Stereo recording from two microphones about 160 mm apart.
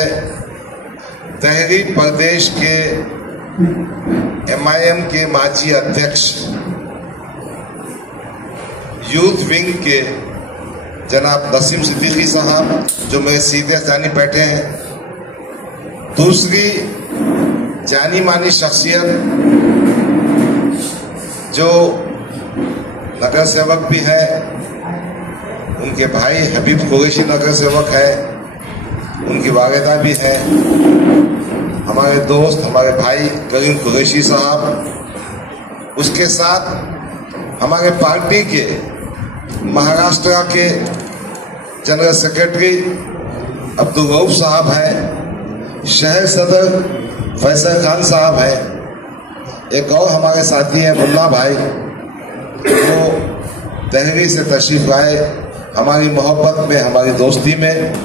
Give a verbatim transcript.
तहरीर प्रदेश के M I am के माजी अध्यक्ष, यूथ विंग के जनाब नसीम सिद्दीकी साहब जो मेरे सीधे जानी बैठे हैं, दूसरी जानी मानी शख्सियत जो नगर सेवक भी है, उनके भाई हबीब कुरैशी नगर सेवक है, उनकी वालिदा भी है, हमारे दोस्त हमारे भाई करीम कुरैशी साहब, उसके साथ हमारे पार्टी के महाराष्ट्र के जनरल सेक्रेटरी अब्दुल रऊफ साहब है, शहर सदर फैसल खान साहब है, एक और हमारे साथी हैं मुन्ना भाई, वो तहरीर से तशरीफ लाए हमारी मोहब्बत में, हमारी दोस्ती में।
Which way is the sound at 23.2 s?
40° right (ahead or behind).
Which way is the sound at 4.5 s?
40° right (ahead or behind).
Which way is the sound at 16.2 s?
40° right (ahead or behind).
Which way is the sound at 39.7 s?
40° right (ahead or behind).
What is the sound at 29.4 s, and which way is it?
A man's voice, 40° right (ahead or behind).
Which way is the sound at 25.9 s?
40° right (ahead or behind).